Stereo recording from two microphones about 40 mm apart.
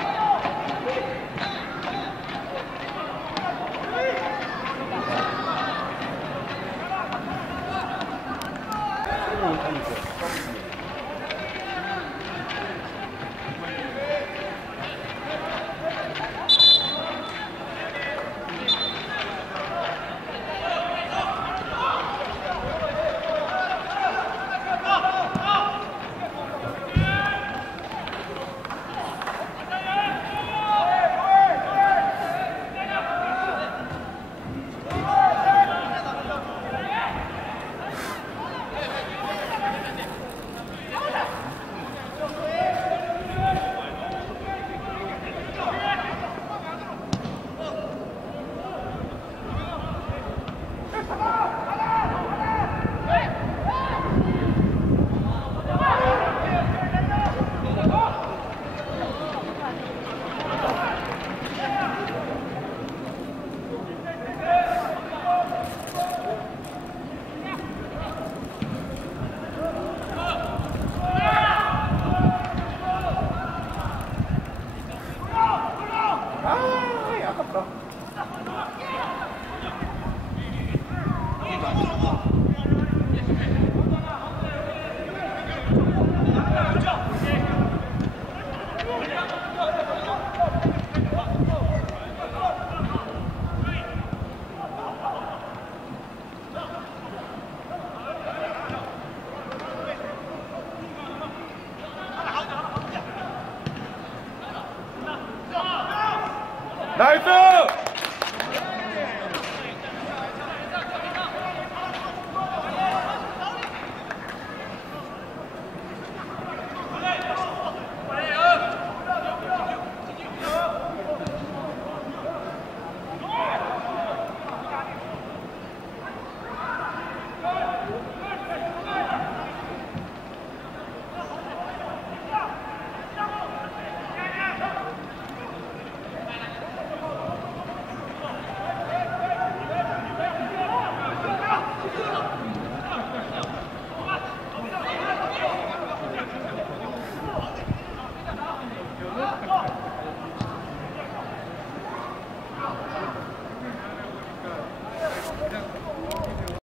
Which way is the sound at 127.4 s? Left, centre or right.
Centre.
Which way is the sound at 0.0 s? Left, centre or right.
Centre.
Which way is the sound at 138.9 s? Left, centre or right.
Centre.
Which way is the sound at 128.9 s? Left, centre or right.
Centre.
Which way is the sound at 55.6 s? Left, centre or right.
Centre.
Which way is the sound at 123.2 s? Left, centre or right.
Centre.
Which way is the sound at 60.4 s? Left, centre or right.
Right.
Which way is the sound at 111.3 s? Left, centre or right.
Centre.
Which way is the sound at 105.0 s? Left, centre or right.
Centre.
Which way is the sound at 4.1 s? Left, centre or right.
Centre.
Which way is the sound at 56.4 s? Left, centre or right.
Centre.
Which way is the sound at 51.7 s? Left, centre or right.
Centre.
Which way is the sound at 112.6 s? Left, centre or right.
Centre.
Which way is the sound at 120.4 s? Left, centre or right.
Centre.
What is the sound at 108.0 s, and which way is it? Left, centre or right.
Run, right.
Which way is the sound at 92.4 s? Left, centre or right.
Centre.